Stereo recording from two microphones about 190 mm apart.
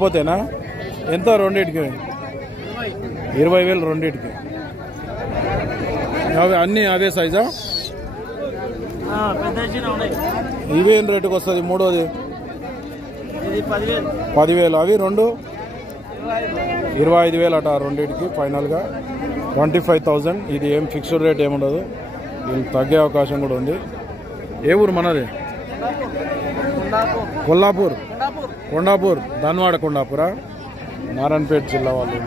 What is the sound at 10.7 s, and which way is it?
A man's voice, 25° right (ahead or behind).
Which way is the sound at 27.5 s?
20° right (ahead or behind).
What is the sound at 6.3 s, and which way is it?
A man's voice, 25° right (ahead or behind).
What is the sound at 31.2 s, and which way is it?
Speech, centre (ahead or behind).